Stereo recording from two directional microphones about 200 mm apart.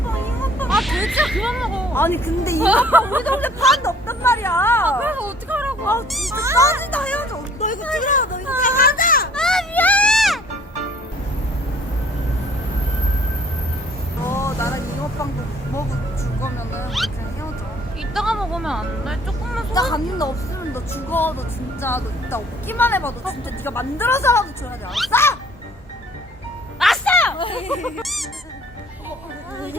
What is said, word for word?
아 돼지야 그만 먹어. 아니 근데 이거 우리 동네 파는데 없단 말이야. 아 그래서 어떡하라고. 아 진짜 짜증나. 헤어져. 너 이거 들어. 너 이거 가자. 아 미안해. 너 나랑 잉어빵도 먹어 줄 거면은 그냥 헤어져. 이따가 먹으면 안 돼? 조금만 소리. 이따 갔는데 없으면 너 죽어. 너 진짜 너 이따 없기만 해봐. 너 진짜 네가 만들어서라도 줘야 돼. 알았어? 아싸!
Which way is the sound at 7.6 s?
35° left (ahead or behind).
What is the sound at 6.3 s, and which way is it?
Music, 15° right (ahead or behind).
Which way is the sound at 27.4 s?
30° left (ahead or behind).